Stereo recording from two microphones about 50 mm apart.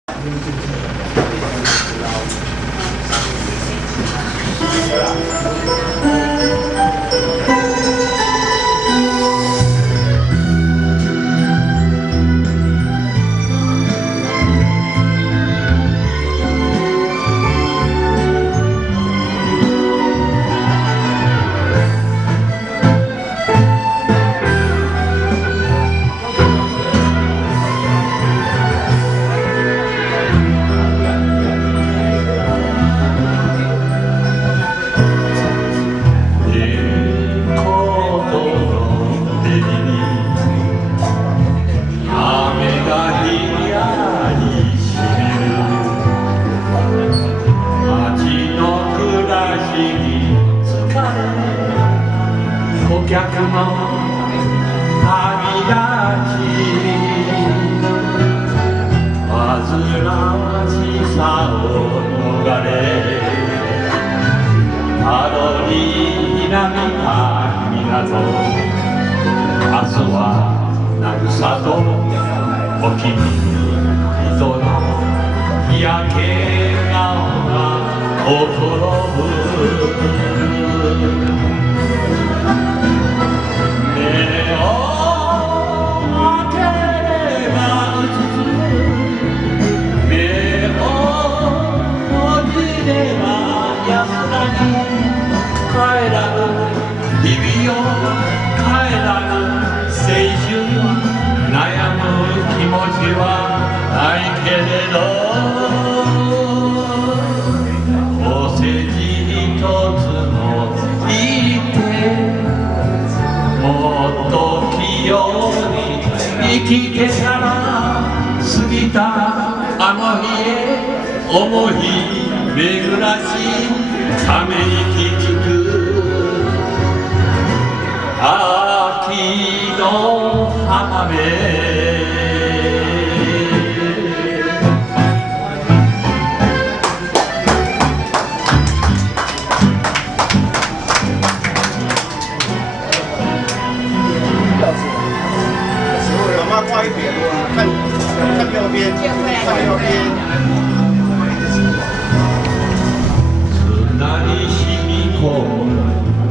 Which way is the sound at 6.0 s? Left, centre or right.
Centre.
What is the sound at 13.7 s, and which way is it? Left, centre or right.
Music, right.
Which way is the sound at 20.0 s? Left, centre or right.
Centre.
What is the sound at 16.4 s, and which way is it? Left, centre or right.
Music, centre.